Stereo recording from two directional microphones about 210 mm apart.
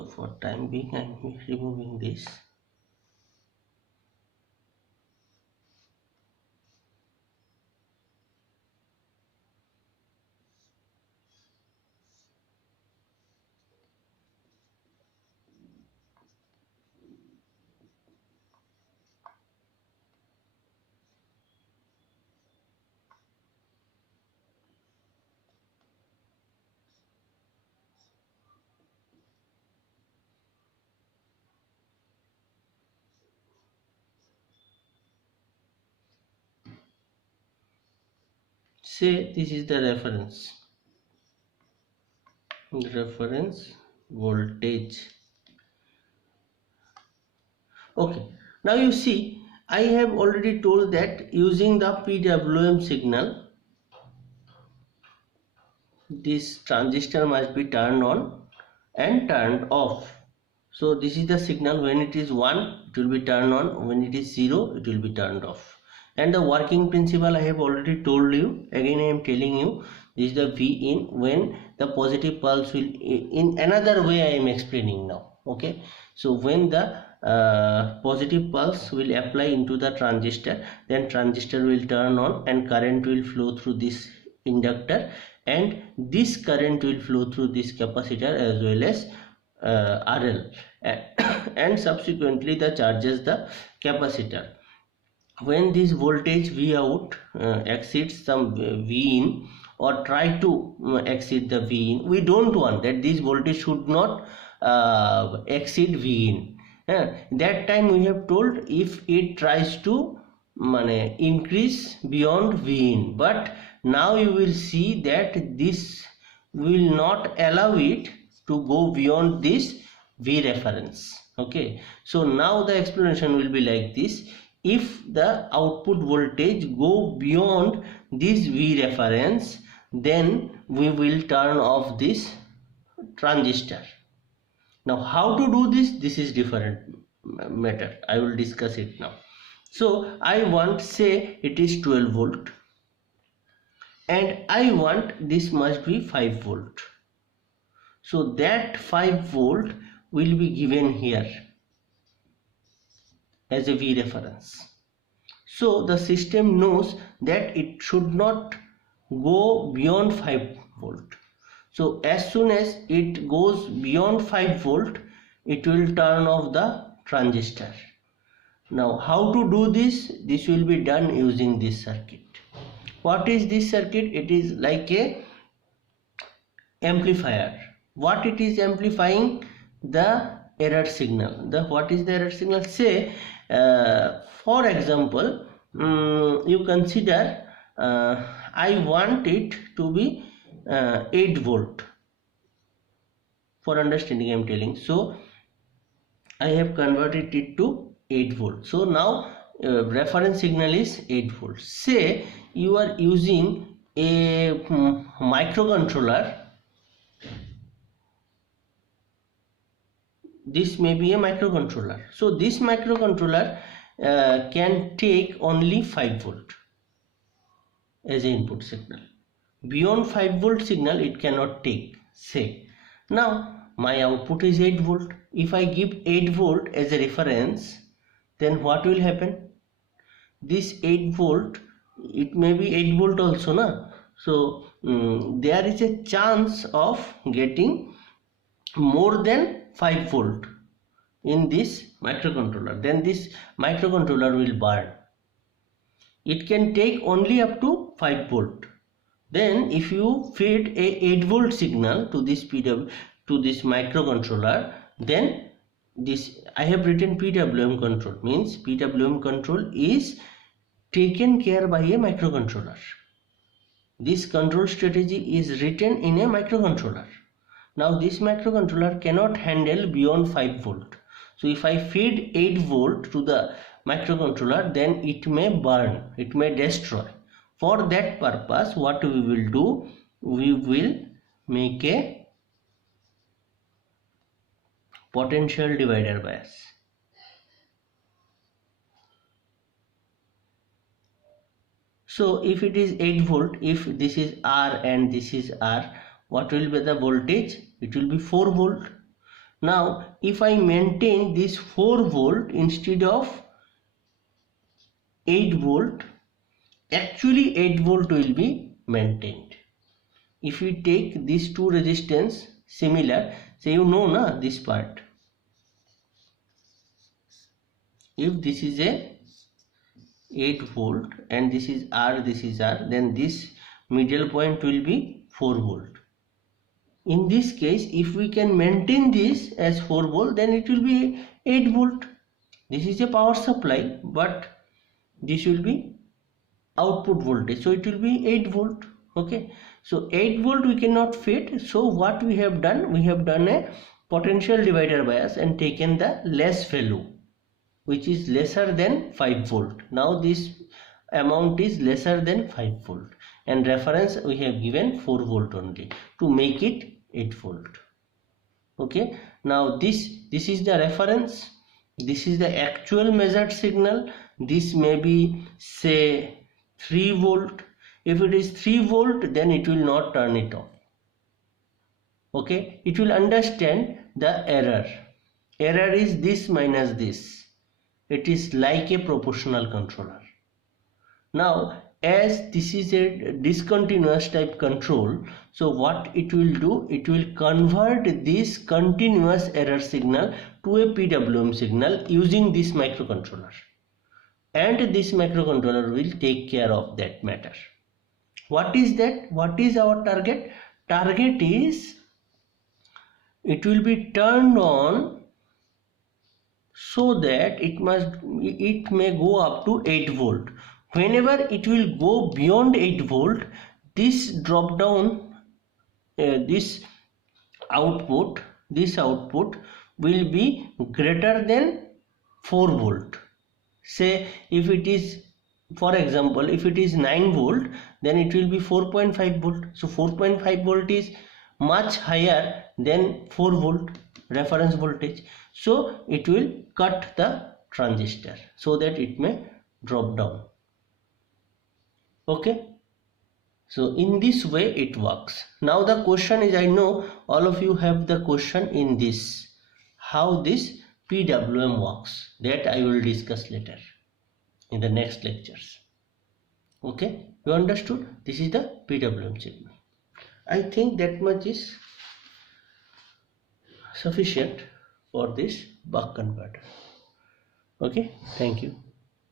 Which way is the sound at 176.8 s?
50° right (ahead or behind).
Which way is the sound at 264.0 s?
50° right (ahead or behind).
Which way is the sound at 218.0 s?
50° right (ahead or behind).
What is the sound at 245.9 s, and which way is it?
Speech, 50° right (ahead or behind).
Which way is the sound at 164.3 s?
50° right (ahead or behind).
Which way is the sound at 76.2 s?
50° right (ahead or behind).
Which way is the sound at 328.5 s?
50° right (ahead or behind).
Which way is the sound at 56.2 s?
50° right (ahead or behind).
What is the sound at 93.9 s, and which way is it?
Speech, 50° right (ahead or behind).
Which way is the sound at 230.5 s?
50° right (ahead or behind).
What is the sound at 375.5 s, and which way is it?
Speech, 50° right (ahead or behind).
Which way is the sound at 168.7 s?
50° right (ahead or behind).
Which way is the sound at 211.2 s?
50° right (ahead or behind).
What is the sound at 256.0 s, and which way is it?
Speech, 50° right (ahead or behind).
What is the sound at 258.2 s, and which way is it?
Speech, 50° right (ahead or behind).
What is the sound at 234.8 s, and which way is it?
Speech, 50° right (ahead or behind).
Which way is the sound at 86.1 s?
50° right (ahead or behind).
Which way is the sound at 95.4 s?
50° right (ahead or behind).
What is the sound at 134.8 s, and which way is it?
Speech, 50° right (ahead or behind).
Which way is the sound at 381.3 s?
50° right (ahead or behind).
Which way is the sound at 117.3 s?
50° right (ahead or behind).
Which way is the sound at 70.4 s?
50° right (ahead or behind).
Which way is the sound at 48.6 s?
50° right (ahead or behind).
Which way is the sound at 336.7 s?
50° right (ahead or behind).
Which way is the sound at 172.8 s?
50° right (ahead or behind).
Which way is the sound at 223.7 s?
50° right (ahead or behind).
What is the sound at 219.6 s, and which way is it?
Speech, 50° right (ahead or behind).